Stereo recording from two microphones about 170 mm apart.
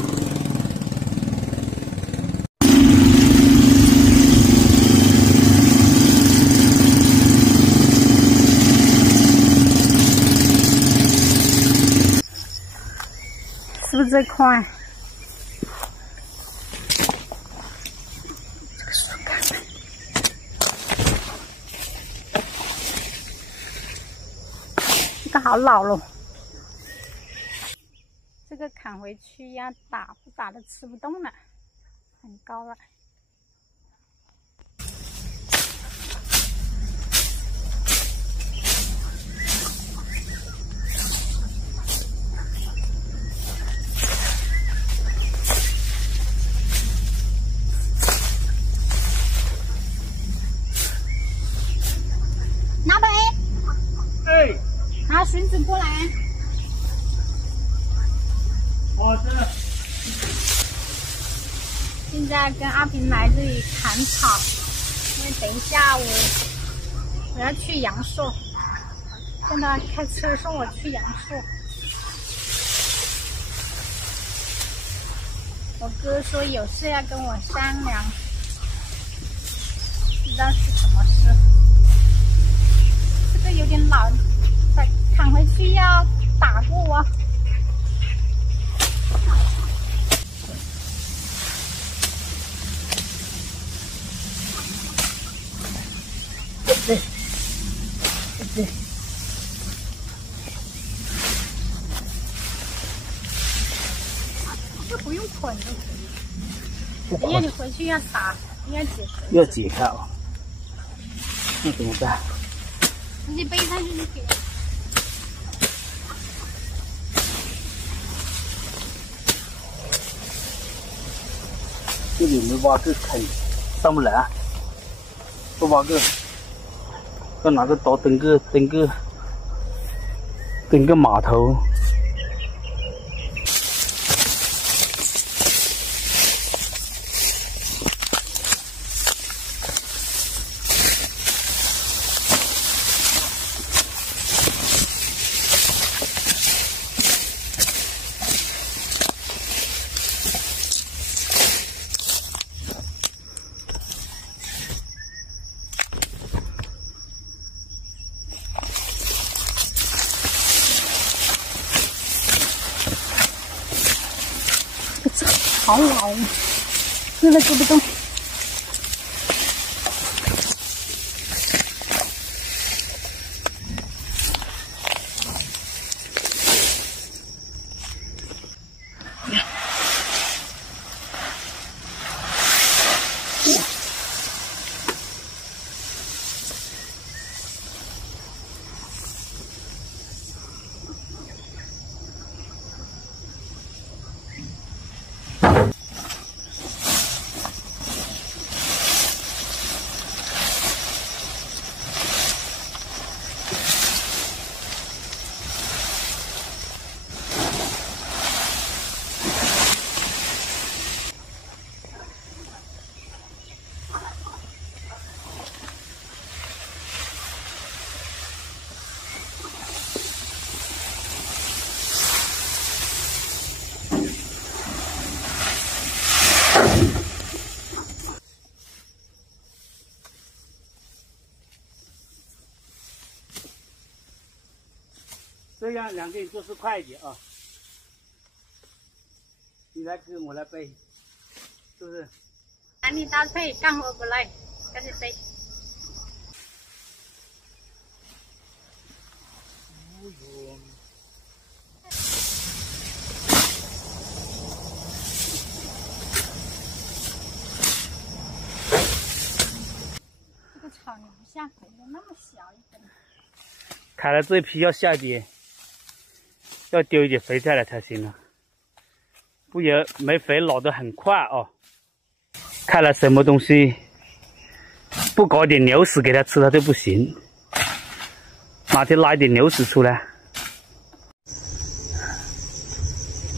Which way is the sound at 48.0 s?
20° left (ahead or behind).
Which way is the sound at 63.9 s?
Centre (ahead or behind).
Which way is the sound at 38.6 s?
Centre (ahead or behind).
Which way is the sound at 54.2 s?
75° left (ahead or behind).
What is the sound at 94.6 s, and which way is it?
Chicken, centre (ahead or behind).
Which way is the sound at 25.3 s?
10° left (ahead or behind).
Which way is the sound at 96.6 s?
5° right (ahead or behind).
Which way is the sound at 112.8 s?
5° left (ahead or behind).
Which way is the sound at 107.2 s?
Centre (ahead or behind).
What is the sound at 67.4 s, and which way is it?
Speech, 10° right (ahead or behind).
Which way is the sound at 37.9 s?
Centre (ahead or behind).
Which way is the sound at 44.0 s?
10° left (ahead or behind).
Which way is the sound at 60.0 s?
Centre (ahead or behind).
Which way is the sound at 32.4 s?
5° left (ahead or behind).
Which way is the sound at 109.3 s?
15° right (ahead or behind).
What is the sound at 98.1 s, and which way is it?
Snake, centre (ahead or behind).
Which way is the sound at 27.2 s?
50° left (ahead or behind).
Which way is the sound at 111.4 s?
10° left (ahead or behind).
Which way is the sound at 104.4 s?
Centre (ahead or behind).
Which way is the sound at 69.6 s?
10° right (ahead or behind).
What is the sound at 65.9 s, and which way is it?
Speech, centre (ahead or behind).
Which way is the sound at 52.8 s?
20° right (ahead or behind).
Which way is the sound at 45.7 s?
Centre (ahead or behind).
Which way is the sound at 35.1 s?
Centre (ahead or behind).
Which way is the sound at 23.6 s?
70° left (ahead or behind).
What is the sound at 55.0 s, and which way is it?
Snake, 20° right (ahead or behind).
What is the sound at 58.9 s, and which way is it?
Cricket, 75° left (ahead or behind).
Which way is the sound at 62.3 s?
10° right (ahead or behind).